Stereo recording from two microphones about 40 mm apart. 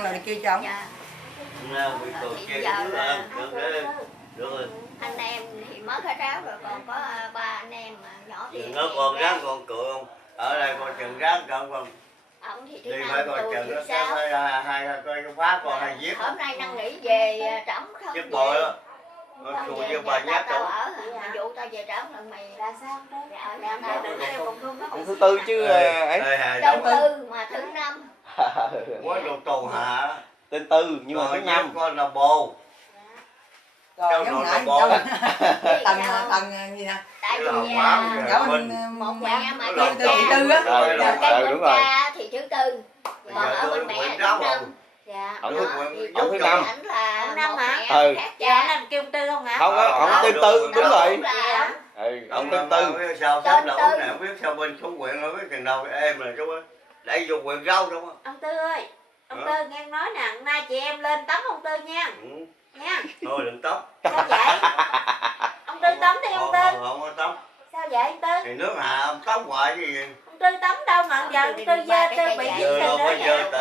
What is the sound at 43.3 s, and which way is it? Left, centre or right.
A woman's voice, centre.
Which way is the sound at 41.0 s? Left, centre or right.
Centre.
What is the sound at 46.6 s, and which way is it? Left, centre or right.
A woman's voice, centre.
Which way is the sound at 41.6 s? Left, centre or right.
Centre.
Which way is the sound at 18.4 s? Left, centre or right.
Centre.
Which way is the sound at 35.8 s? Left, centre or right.
Left.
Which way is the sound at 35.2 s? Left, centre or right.
Centre.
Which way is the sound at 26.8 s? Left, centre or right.
Left.